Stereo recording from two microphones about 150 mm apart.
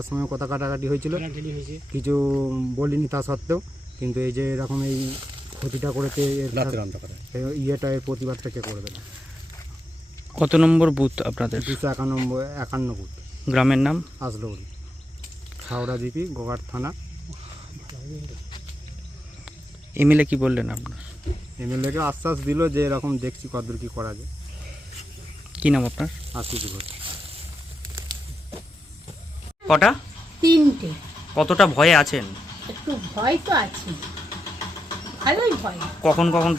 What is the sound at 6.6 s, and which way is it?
Speech, 90° right.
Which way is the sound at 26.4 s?
40° right (ahead or behind).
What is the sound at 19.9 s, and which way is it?
Speech, 15° right (ahead or behind).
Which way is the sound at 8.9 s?
5° right (ahead or behind).